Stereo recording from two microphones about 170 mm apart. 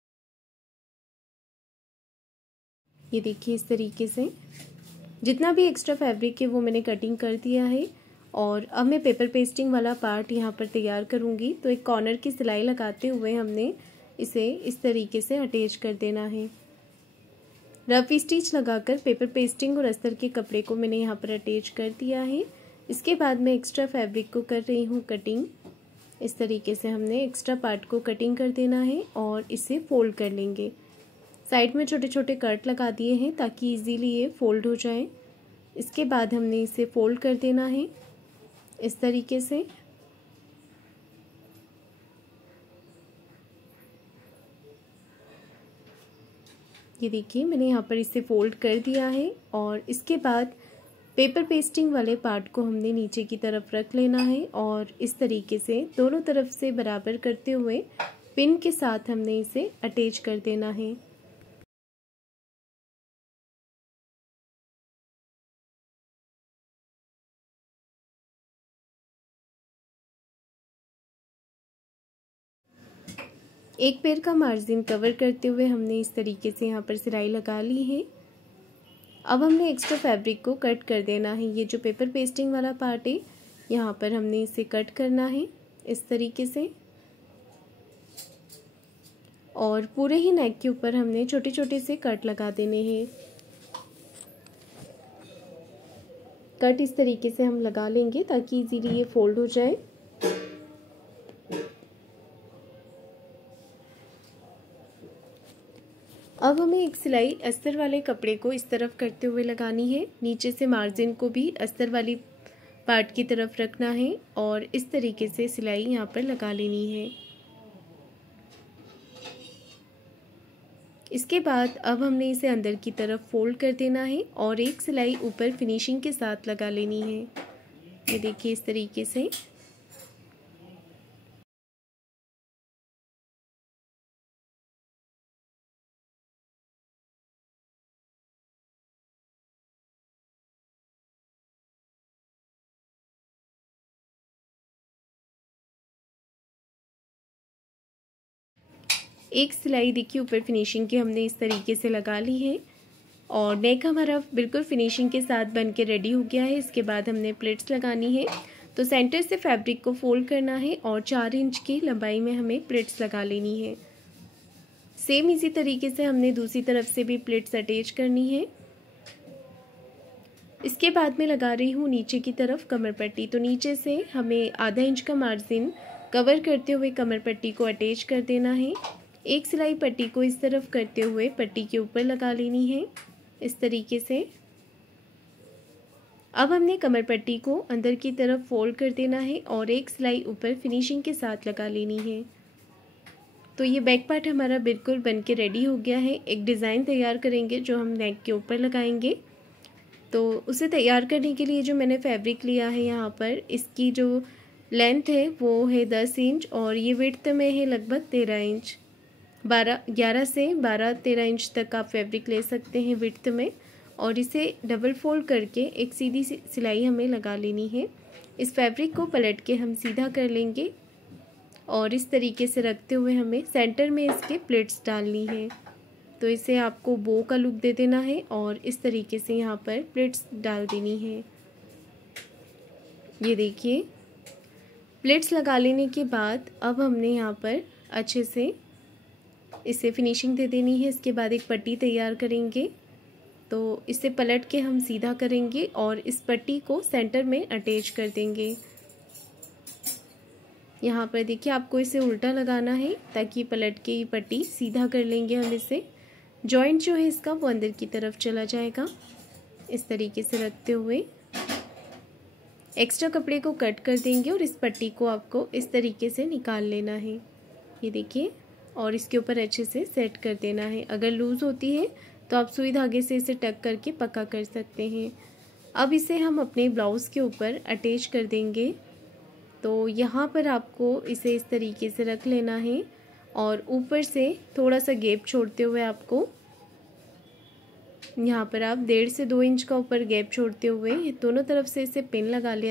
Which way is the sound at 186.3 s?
5° left (ahead or behind).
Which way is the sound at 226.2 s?
Centre (ahead or behind).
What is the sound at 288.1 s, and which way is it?
Speech, 5° right (ahead or behind).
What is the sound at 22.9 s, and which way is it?
A woman's voice, 15° left (ahead or behind).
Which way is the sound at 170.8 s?
5° left (ahead or behind).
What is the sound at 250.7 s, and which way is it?
A woman's voice, 5° right (ahead or behind).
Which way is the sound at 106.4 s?
20° left (ahead or behind).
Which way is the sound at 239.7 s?
Centre (ahead or behind).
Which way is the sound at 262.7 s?
5° right (ahead or behind).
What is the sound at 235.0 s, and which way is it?
Speech, centre (ahead or behind).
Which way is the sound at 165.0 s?
Centre (ahead or behind).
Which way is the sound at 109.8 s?
55° right (ahead or behind).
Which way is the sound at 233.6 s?
5° right (ahead or behind).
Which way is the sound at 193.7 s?
Centre (ahead or behind).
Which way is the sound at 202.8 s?
Centre (ahead or behind).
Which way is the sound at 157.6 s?
5° left (ahead or behind).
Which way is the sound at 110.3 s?
Centre (ahead or behind).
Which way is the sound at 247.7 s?
5° right (ahead or behind).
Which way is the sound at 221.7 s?
Centre (ahead or behind).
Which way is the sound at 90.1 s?
20° left (ahead or behind).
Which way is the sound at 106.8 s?
5° left (ahead or behind).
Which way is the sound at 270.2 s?
5° right (ahead or behind).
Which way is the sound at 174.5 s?
5° left (ahead or behind).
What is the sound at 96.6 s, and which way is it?
A woman's voice, 20° left (ahead or behind).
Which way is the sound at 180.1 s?
Centre (ahead or behind).